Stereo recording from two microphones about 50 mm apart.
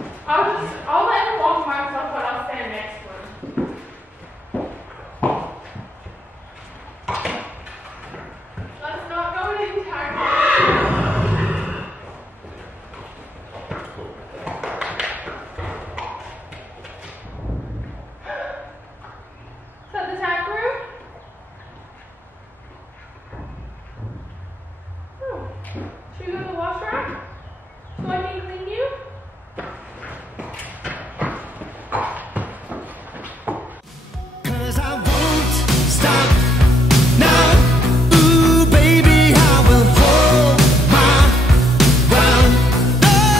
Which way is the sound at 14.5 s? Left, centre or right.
Right.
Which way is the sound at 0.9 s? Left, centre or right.
Centre.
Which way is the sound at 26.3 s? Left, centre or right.
Right.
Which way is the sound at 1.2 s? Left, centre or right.
Right.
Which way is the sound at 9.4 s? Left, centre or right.
Centre.